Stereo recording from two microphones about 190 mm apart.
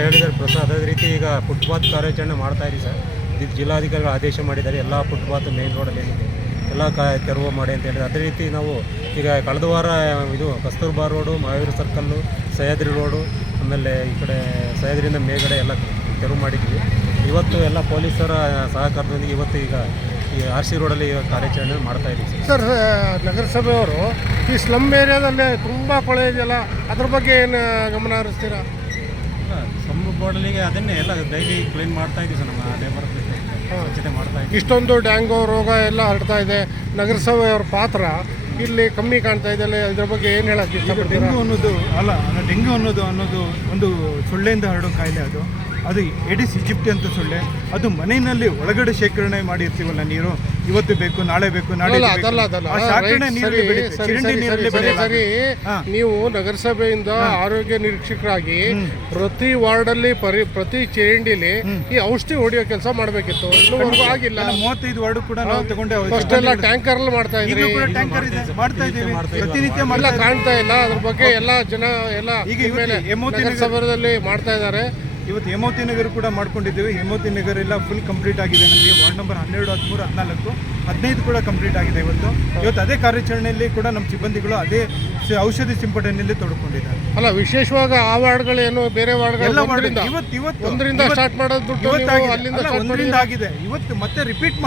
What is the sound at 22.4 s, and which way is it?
Speech, 15° right (ahead or behind).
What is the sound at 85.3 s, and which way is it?
A man's voice, centre (ahead or behind).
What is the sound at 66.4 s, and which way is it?
Speech, 20° right (ahead or behind).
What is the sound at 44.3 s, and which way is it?
Speech, 5° left (ahead or behind).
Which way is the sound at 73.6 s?
20° right (ahead or behind).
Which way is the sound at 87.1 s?
20° right (ahead or behind).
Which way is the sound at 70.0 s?
20° right (ahead or behind).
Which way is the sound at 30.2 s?
25° right (ahead or behind).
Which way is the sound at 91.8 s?
5° left (ahead or behind).